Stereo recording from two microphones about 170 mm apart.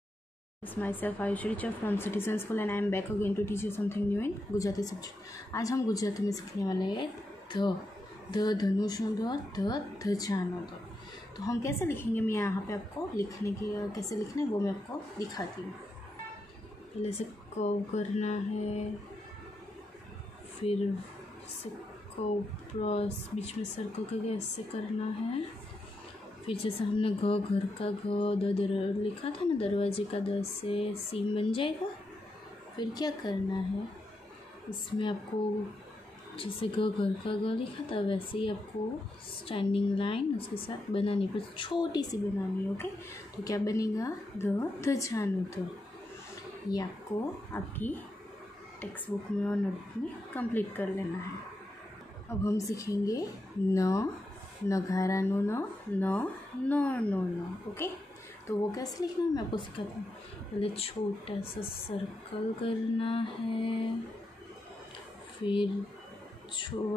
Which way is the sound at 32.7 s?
25° left (ahead or behind).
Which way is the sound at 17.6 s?
40° left (ahead or behind).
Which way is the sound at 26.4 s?
35° left (ahead or behind).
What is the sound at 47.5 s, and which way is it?
Speech, 10° left (ahead or behind).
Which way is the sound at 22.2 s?
40° left (ahead or behind).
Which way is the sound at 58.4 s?
20° left (ahead or behind).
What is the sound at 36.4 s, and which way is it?
A woman's voice, 30° left (ahead or behind).